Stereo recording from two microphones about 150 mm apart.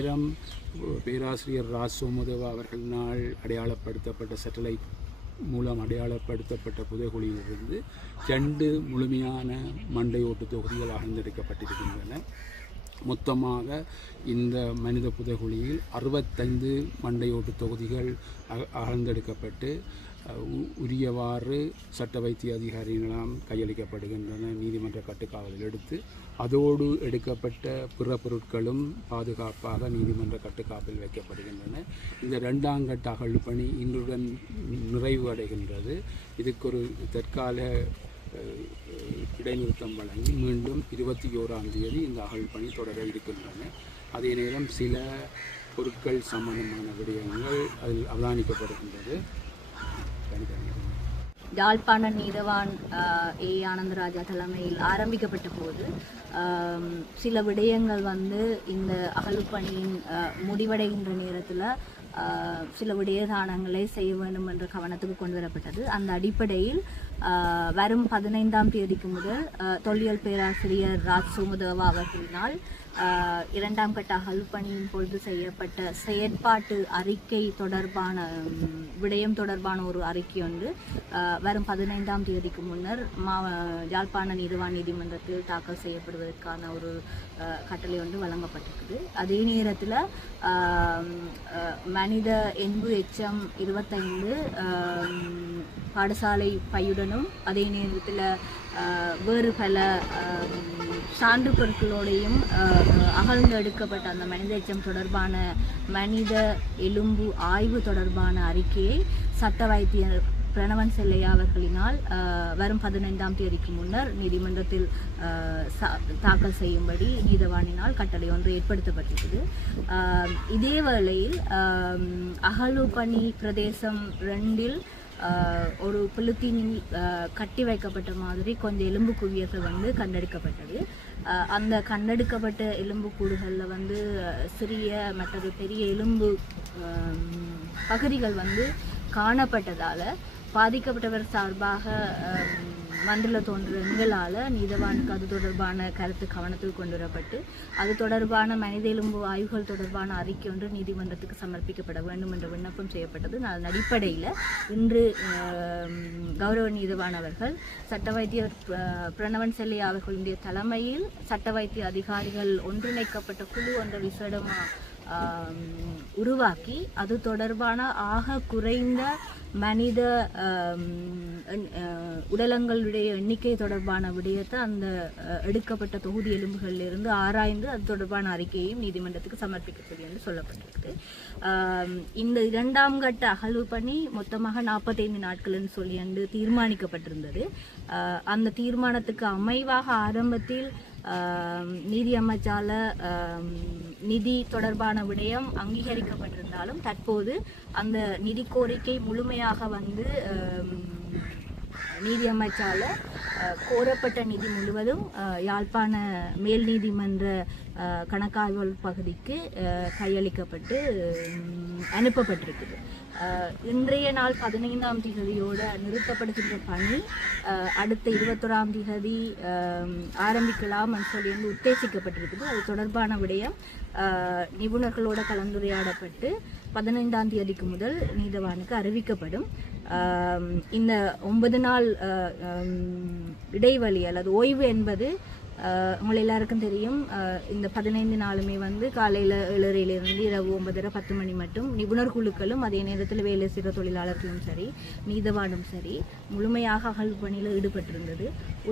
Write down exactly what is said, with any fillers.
பேராசிரியர் ராஜ் சோமதேவா அவர்களால் அடையாளப்படுத்தப்பட்ட சேட்டலைட் மூலம் அடையாளப்படுத்தப்பட்ட புதைகுழியிலிருந்து ரெண்டு முழுமையான மண்டையோட்டு தொகுதிகள் அகழ்ந்தெடுக்கப்பட்டிருக்கின்றன. மொத்தமாக இந்த மனித புதைகுழியில் அறுபத்தைந்து மண்டையோட்டு தொகுதிகள் அகழ்ந்தெடுக்கப்பட்டு உரியவாறு சட்ட வைத்திய அதிகாரிகளாம் கையளிக்கப்படுகின்றன, நீதிமன்ற கட்டுக்காவலில் எடுத்து. அதோடு எடுக்கப்பட்ட பிற பொருட்களும் பாதுகாப்பாக நீதிமன்ற கட்டுக்காப்பில் வைக்கப்படுகின்றன. இந்த இரண்டாம் கட்ட அகழ்வு பணி இன்றுடன் நிறைவு அடைகின்றது. இதுக்கு ஒரு தற்கால இடைநிறுத்தம் வழங்கி மீண்டும் இருபத்தி ஓராம் தேதி இந்த அகழ்வு பணி தொடர இருக்கின்றன. அதே நேரம் சில பொருட்கள் சம்பந்தமான விடயங்கள் அதில் அவதானிக்கப்படுகின்றது. யாழ்ப்பாண நீதவான் ஏ ஆனந்தராஜா தலைமையில் ஆரம்பிக்கப்பட்ட போது சில விடயங்கள் வந்து இந்த அகழ்வு பணியின் முடிவடைகின்ற நேரத்தில் சில விடயதானங்களை செய்ய வேண்டும் என்ற கவனத்துக்கு கொண்டு வரப்பட்டது. அந்த அடிப்படையில் வரும் பதினைந்தாம் தேதிக்கு முதல் தொல்லியல் பேராசிரியர் ராஜ் சோமதேவா அவர்களினால் இரண்டாம் கட்ட அகழ்வு பணியின் பொழுது செய்யப்பட்ட செயற்பாட்டு அறிக்கை தொடர்பான விடயம் தொடர்பான ஒரு அறிக்கை ஒன்று வரும் பதினைந்தாம் தேதிக்கு முன்னர் மா யாழ்ப்பாண நீதிவான் நீதிமன்றத்தில் தாக்கல் செய்யப்படுவதற்கான ஒரு கட்டளை ஒன்று வழங்கப்பட்டிருக்குது. அதே நேரத்தில் மனித எண்பு எச்சம் இருபத்தைந்து பாடசாலை பையுடனும் அதே நேரத்தில் வேறு பல சான்று பொருட்களோடையும் அகழ்ந்து எடுக்கப்பட்ட அந்த மனித எச்சம் தொடர்பான மனித எலும்பு ஆய்வு தொடர்பான அறிக்கையை சட்ட வைத்தியர் பிரணவன் செல்லையா அவர்களினால் வரும் பதினைந்தாம் தேதிக்கு முன்னர் நீதிமன்றத்தில் தாக்கல் செய்யும்படி நீதவானினால் கட்டளை ஒன்று ஏற்படுத்தப்பட்டிருக்குது. இதே வேளையில் அகழ்வு பணி பிரதேசம் ரெண்டில் ஒரு புலித்தீனில் கட்டி வைக்கப்பட்ட மாதிரி கொஞ்சம் எலும்பு குவியல்கள் வந்து கண்டெடுக்கப்பட்டது. அந்த கண்டெடுக்கப்பட்ட எலும்பு கூடுகளில் வந்து சிறிய மற்றது பெரிய எலும்பு பகுதிகள் வந்து காணப்பட்டதால் பாதிக்கப்பட்டவர் சார்பாக மண்டல தோன்ற எண்களால் நீதவானுக்கு அது தொடர்பான கருத்து கவனத்துக்கு கொண்டு வரப்பட்டு அது தொடர்பான மனித எலும்பு ஆய்வுகள் தொடர்பான அறிக்கை ஒன்று நீதிமன்றத்துக்கு சமர்ப்பிக்கப்பட வேண்டும் என்ற விண்ணப்பம் செய்யப்பட்டது. அதன் அடிப்படையில் இன்று கௌரவ நீதவான் அவர்கள் சட்ட வைத்தியர் பிரணவன் செல்லையா அவர்களுடைய தலைமையில் சட்ட வைத்திய அதிகாரிகள் ஒன்றிணைக்கப்பட்ட குழு என்ற விசேடமாக உருவாக்கி அது தொடர்பான ஆக குறைந்த மனித உடலங்களுடைய எண்ணிக்கை தொடர்பான விடயத்தை அந்த எடுக்கப்பட்ட தொகுதி எலும்புகளிலிருந்து ஆராய்ந்து அது தொடர்பான அறிக்கையையும் நீதிமன்றத்துக்கு சமர்ப்பிக்கப்படும் என்று சொல்லப்பட்டிருக்கு. இந்த இரண்டாம் கட்ட அகழ்வு பணி மொத்தமாக நாற்பத்தைந்து நாட்கள்னு சொல்லி அன்று தீர்மானிக்கப்பட்டிருந்தது. அந்த தீர்மானத்துக்கு அமைவாக ஆரம்பத்தில் நீதி அமைச்சால நிதி தொடர்பான விடயம் அங்கீகரிக்கப்பட்டிருந்தாலும் தற்போது அந்த நிதி கோரிக்கை முழுமையாக வந்து நீதி அமைச்சால கோரப்பட்ட நிதி முழுவதும் யாழ்ப்பாண மேல் நீதிமன்ற கணக்காய்வு பகுதிக்கு கையளிக்கப்பட்டு அனுப்பப்பட்டிருக்குது. இன்றைய நாள் பதினைந்தாம் திகதியோடு நிறுத்தப்படுகின்ற பணி அடுத்த இருபத்தொராம் திகதி ஆரம்பிக்கலாம் சொல்லி வந்து உத்தேசிக்கப்பட்டிருக்குது. அது தொடர்பான விடயம் நிபுணர்களோட கலந்துரையாடப்பட்டு பதினைந்தாம் தேதிக்கு முதல் நீதவானுக்கு அறிவிக்கப்படும். இந்த ஒன்பது நாள் இடைவெளி அல்லது ஓய்வு என்பது உங்களை எல்லாருக்கும் தெரியும். இந்த பதினைந்து நாளுமே வந்து காலையில் ஏழரையிலிருந்து இரவு ஒன்பதரை பத்து மணி மட்டும் நிபுணர் குழுக்களும் அதே நேரத்தில் வேலை செய்கிற தொழிலாளர்களும் சரி நீதவானும் சரி முழுமையாக அகழ்வு பணியில் ஈடுபட்டிருந்தது.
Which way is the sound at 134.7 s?
15° left (ahead or behind).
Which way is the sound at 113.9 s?
15° left (ahead or behind).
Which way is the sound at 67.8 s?
15° left (ahead or behind).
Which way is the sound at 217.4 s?
15° left (ahead or behind).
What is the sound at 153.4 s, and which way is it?
Speech, 15° left (ahead or behind).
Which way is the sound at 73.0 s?
15° left (ahead or behind).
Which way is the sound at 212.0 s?
15° left (ahead or behind).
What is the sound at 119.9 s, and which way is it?
Speech, 15° left (ahead or behind).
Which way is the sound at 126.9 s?
15° left (ahead or behind).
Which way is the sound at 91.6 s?
15° left (ahead or behind).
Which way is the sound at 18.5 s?
15° left (ahead or behind).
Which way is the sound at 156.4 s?
15° left (ahead or behind).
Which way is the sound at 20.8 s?
20° left (ahead or behind).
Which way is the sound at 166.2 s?
15° left (ahead or behind).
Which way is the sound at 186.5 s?
15° left (ahead or behind).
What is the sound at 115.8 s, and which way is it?
Speech, 15° left (ahead or behind).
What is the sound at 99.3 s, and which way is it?
Speech, 10° left (ahead or behind).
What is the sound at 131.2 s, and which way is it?
Speech, 15° left (ahead or behind).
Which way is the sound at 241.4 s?
20° left (ahead or behind).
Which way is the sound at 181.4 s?
15° left (ahead or behind).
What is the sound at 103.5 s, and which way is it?
Speech, 15° left (ahead or behind).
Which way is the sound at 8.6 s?
20° left (ahead or behind).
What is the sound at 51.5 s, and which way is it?
Speech, 20° left (ahead or behind).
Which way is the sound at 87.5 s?
10° left (ahead or behind).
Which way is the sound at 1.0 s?
15° left (ahead or behind).